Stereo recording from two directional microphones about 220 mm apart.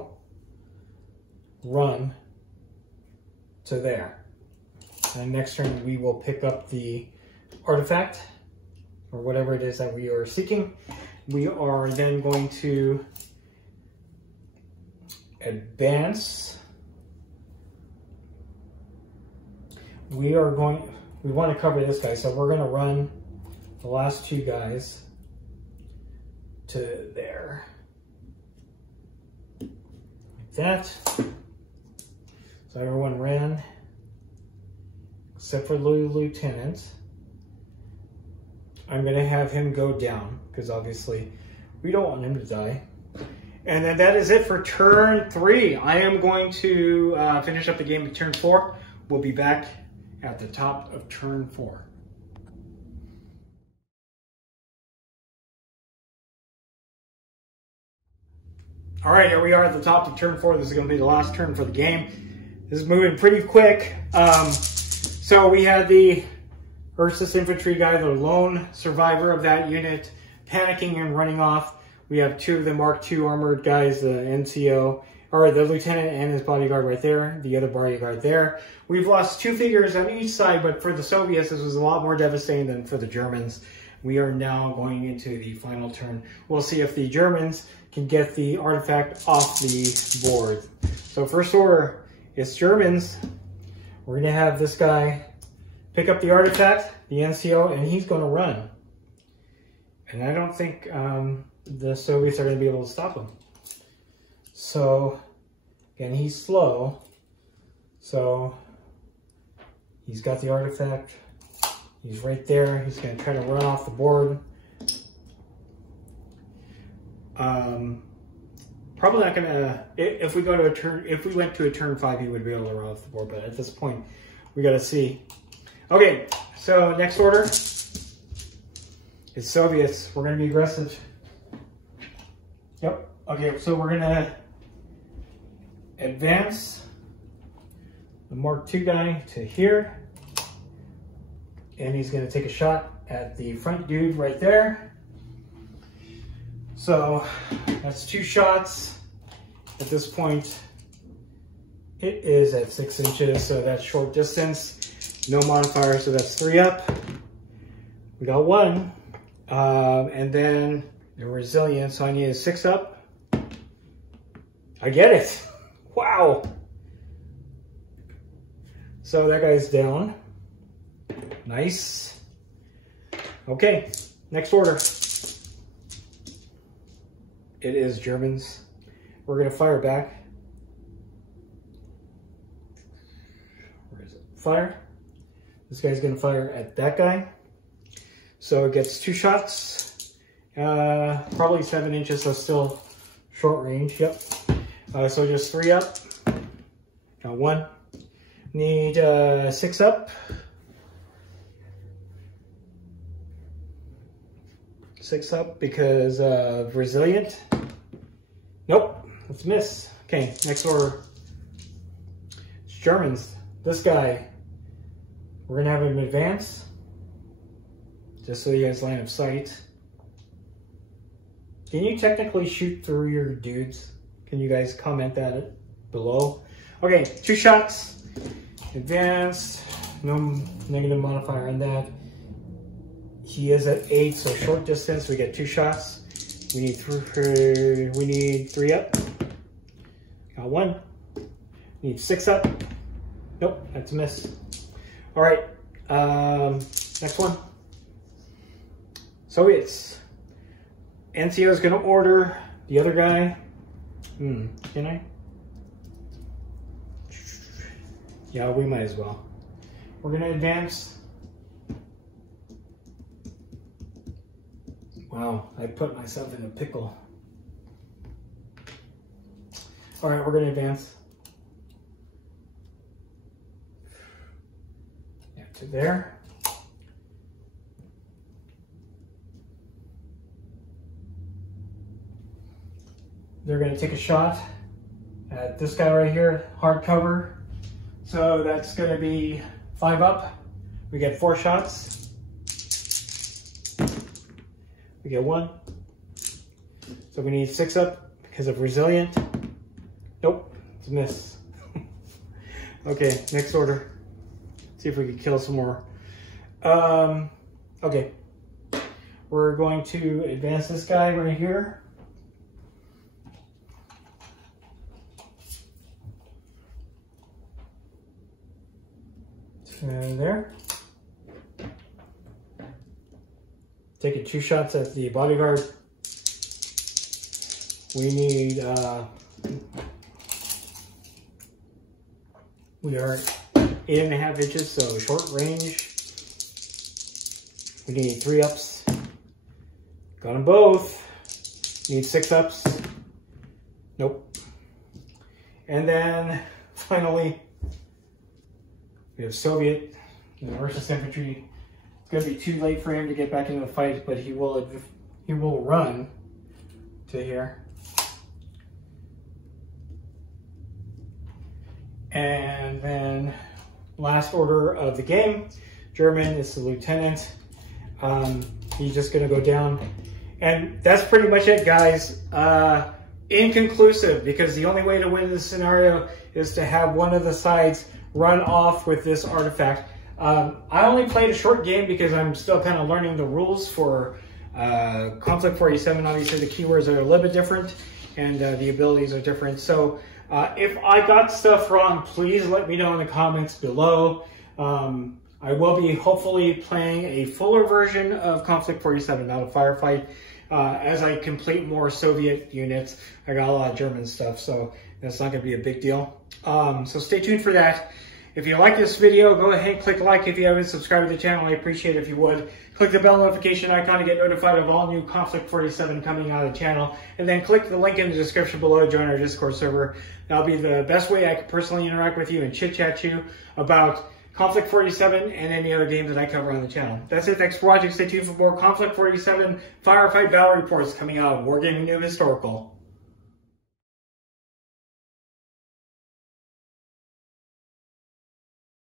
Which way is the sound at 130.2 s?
30° right (ahead or behind).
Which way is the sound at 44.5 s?
45° right (ahead or behind).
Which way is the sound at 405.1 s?
45° right (ahead or behind).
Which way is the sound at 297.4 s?
30° right (ahead or behind).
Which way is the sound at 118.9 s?
45° right (ahead or behind).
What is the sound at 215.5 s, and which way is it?
Speech, 25° right (ahead or behind).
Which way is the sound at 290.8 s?
30° right (ahead or behind).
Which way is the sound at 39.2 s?
25° right (ahead or behind).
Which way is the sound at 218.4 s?
40° right (ahead or behind).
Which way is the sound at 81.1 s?
45° right (ahead or behind).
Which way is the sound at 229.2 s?
30° right (ahead or behind).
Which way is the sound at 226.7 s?
45° right (ahead or behind).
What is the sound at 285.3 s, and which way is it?
Speech, 10° left (ahead or behind).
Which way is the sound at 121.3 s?
45° right (ahead or behind).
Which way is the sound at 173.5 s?
40° right (ahead or behind).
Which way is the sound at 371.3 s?
45° right (ahead or behind).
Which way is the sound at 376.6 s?
25° right (ahead or behind).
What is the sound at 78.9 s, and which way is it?
Speech, 45° right (ahead or behind).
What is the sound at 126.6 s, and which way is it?
Speech, 45° right (ahead or behind).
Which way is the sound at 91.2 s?
35° right (ahead or behind).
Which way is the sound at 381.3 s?
30° right (ahead or behind).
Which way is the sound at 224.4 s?
45° right (ahead or behind).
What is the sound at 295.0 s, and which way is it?
Speech, 25° right (ahead or behind).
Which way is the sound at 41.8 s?
25° right (ahead or behind).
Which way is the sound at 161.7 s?
45° right (ahead or behind).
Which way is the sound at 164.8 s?
30° right (ahead or behind).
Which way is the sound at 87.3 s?
25° right (ahead or behind).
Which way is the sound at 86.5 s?
45° right (ahead or behind).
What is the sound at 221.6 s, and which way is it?
Speech, 25° right (ahead or behind).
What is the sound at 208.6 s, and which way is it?
Dog, 25° right (ahead or behind).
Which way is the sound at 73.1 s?
30° right (ahead or behind).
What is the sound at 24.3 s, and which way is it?
Speech, 20° right (ahead or behind).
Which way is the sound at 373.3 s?
45° right (ahead or behind).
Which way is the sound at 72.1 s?
45° right (ahead or behind).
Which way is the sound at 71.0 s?
30° right (ahead or behind).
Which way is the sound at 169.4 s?
25° right (ahead or behind).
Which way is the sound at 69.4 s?
45° right (ahead or behind).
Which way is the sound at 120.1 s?
30° right (ahead or behind).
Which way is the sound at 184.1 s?
25° right (ahead or behind).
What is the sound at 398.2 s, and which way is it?
A man's voice, 45° right (ahead or behind).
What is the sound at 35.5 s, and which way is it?
Speech, 25° right (ahead or behind).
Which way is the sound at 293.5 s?
10° right (ahead or behind).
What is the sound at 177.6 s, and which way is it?
Speech, 45° right (ahead or behind).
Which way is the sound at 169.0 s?
45° right (ahead or behind).